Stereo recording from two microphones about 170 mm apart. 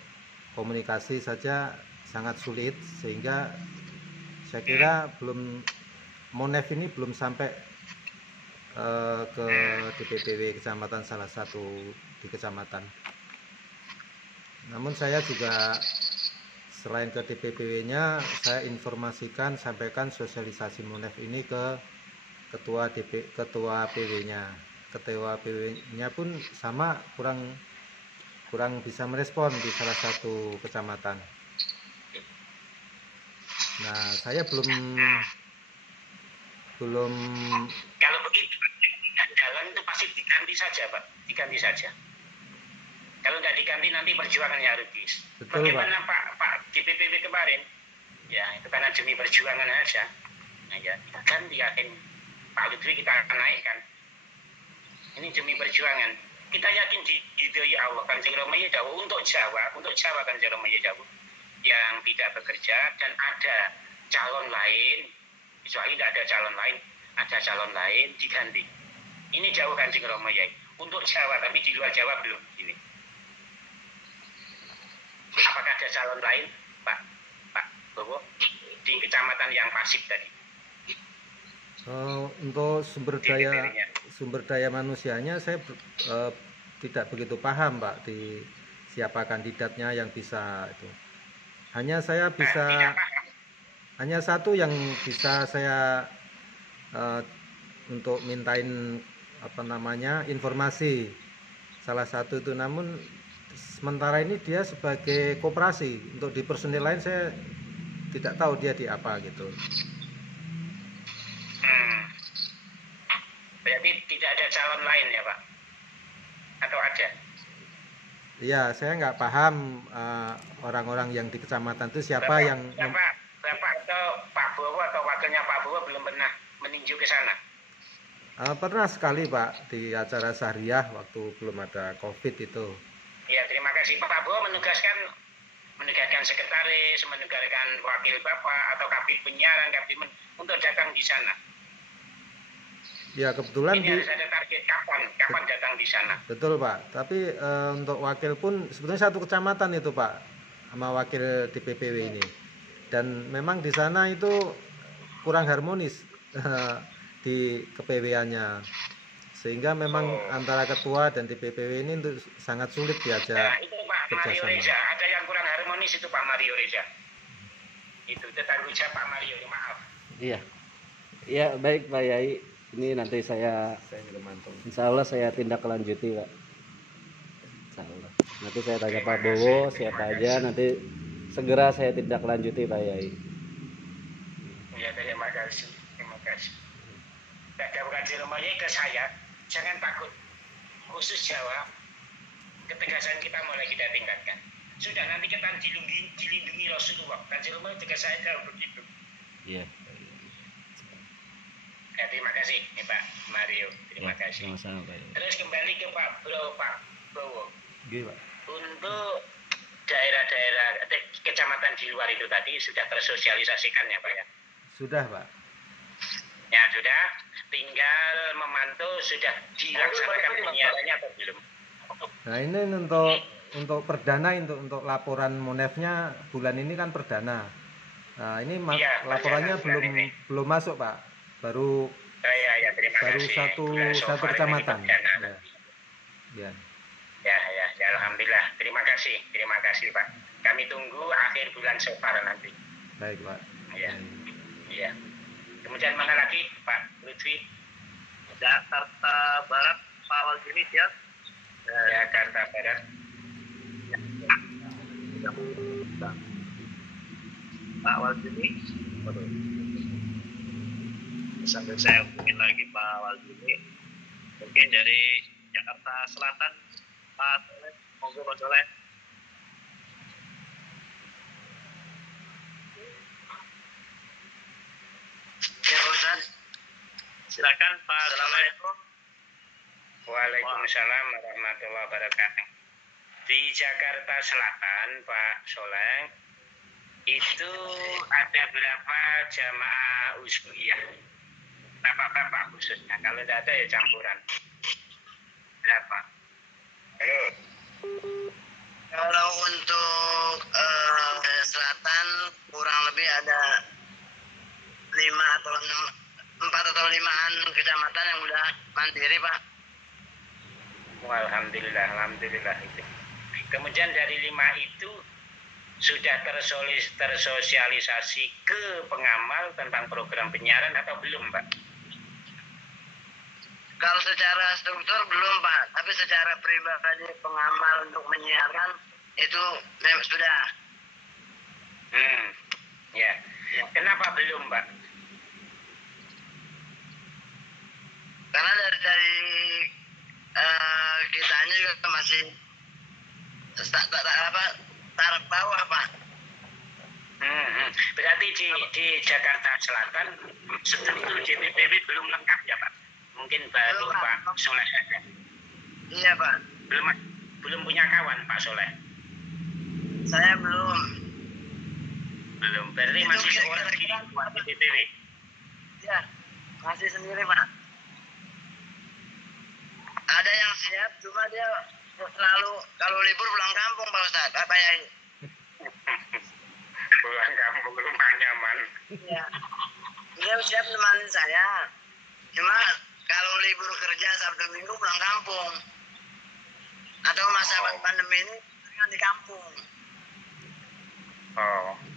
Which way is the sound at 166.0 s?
5° right (ahead or behind).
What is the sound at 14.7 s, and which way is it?
Speech, 20° right (ahead or behind).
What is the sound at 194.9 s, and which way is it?
A man's voice, 70° right (ahead or behind).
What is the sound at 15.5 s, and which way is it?
Speech, 25° right (ahead or behind).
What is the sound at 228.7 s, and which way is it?
A man's voice, centre (ahead or behind).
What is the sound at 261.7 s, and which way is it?
A man's voice, 5° right (ahead or behind).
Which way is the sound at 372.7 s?
Centre (ahead or behind).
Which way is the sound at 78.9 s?
10° right (ahead or behind).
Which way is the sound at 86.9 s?
15° right (ahead or behind).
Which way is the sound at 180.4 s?
10° right (ahead or behind).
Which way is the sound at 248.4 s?
Centre (ahead or behind).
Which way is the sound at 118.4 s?
20° right (ahead or behind).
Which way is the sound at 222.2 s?
15° right (ahead or behind).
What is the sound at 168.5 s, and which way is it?
Speech, 10° right (ahead or behind).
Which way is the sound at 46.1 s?
10° right (ahead or behind).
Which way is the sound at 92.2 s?
15° right (ahead or behind).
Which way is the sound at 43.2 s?
10° right (ahead or behind).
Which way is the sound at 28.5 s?
20° right (ahead or behind).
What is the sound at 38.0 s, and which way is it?
Telephone, 10° right (ahead or behind).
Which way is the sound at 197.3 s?
65° right (ahead or behind).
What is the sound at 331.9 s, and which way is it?
Speech, 5° left (ahead or behind).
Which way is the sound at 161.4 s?
20° right (ahead or behind).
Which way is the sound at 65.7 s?
10° right (ahead or behind).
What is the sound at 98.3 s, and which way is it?
A man's voice, 10° right (ahead or behind).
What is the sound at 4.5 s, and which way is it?
Speech, 15° right (ahead or behind).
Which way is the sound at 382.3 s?
Centre (ahead or behind).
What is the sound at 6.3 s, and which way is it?
Speech, 20° right (ahead or behind).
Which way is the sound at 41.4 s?
10° right (ahead or behind).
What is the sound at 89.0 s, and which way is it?
Speech, 15° right (ahead or behind).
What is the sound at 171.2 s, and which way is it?
A man's voice, 10° right (ahead or behind).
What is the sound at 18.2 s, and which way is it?
Speech, 5° right (ahead or behind).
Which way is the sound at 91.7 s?
15° right (ahead or behind).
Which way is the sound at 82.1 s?
15° right (ahead or behind).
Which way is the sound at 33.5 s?
5° right (ahead or behind).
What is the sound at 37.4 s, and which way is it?
Snake, 5° right (ahead or behind).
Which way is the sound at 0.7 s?
20° right (ahead or behind).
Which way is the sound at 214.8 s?
5° right (ahead or behind).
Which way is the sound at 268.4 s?
5° left (ahead or behind).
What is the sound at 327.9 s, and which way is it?
A man's voice, 15° left (ahead or behind).